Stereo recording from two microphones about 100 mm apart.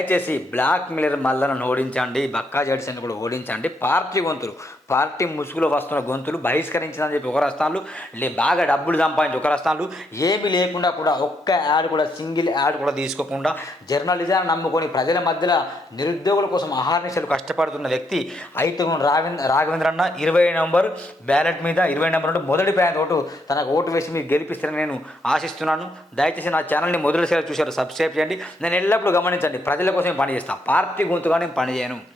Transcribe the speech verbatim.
దయచేసి black Miller మల్లలను ఓడించండి, Bakka Judson కూడా ఓడించండి. Party గొంతులు పార్టీ ముసుగులో వస్తున్న గొంతులు బహిష్కరించిందని చెప్పి ఒక రాష్ట్రాలు లే బాగా డబ్బులు సంపాదించి ఒక రాష్ట్రాలు ఏమీ లేకుండా కూడా ఒక్క యాడ్ కూడా సింగిల్ యాడ్ కూడా తీసుకోకుండా జర్నలిజాన్ని నమ్ముకొని ప్రజల మధ్యలో నిరుద్యోగుల కోసం అహర్నిశలు కష్టపడుతున్న వ్యక్తి ఐతుగుం రాఘవేంద్ర రాఘవేంద్రన్న ఇరవై నెంబర్ బ్యాలెట్ మీద ఇరవై నెంబర్ నుండి మొదటి ప్యాన్ ఓటు తనకు ఓటు వేసి మీరు గెలిపిస్తారని నేను ఆశిస్తున్నాను. దయచేసి నా ఛానల్ని మొదటిసారి చూశారు సబ్స్క్రైబ్ చేయండి. నేను ఎల్లప్పుడూ గమనించండి, ప్రజల కోసం పనిచేస్తాను, పార్టీ గొంతుగా నేను పనిచేయను.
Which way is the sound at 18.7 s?
40° left (ahead or behind).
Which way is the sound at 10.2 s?
40° left (ahead or behind).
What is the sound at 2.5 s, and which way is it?
A man's voice, 25° left (ahead or behind).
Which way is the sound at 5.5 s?
20° left (ahead or behind).